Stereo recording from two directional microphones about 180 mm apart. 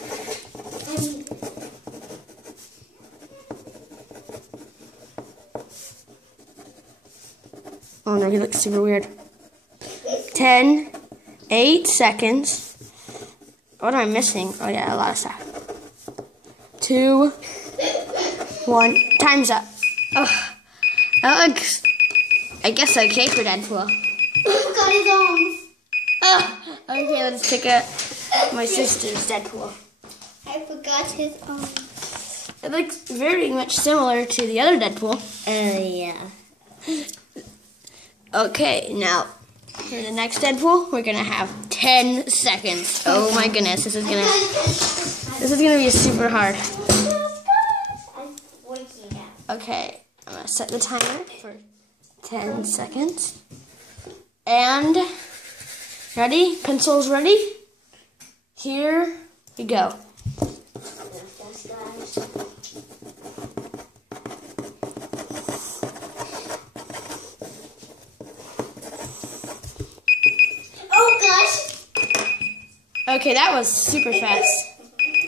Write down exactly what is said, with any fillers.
Oh no, he looks super weird. ten, eight seconds. What am I missing? Oh yeah, a lot of stuff. Two, one, time's up. Oh, that looks, I guess, okay for Deadpool. He's got his arms. Oh, okay, let's check out my sister's Deadpool. I forgot his arms. It looks very much similar to the other Deadpool. Oh, uh, yeah. Okay, now, for the next Deadpool, we're gonna have ten seconds. Oh my goodness, this is gonna, this is gonna be super hard. Okay, I'm gonna set the timer for ten seconds. And, ready? Pencils ready? Here we go. Oh gosh! Okay, that was super fast.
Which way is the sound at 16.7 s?
20° right (ahead or behind).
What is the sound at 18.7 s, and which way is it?
Speech, 5° right (ahead or behind).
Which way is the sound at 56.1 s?
5° right (ahead or behind).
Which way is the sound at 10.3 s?
15° right (ahead or behind).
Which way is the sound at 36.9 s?
Centre (ahead or behind).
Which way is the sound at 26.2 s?
25° right (ahead or behind).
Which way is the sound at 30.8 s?
45° right (ahead or behind).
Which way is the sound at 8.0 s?
15° right (ahead or behind).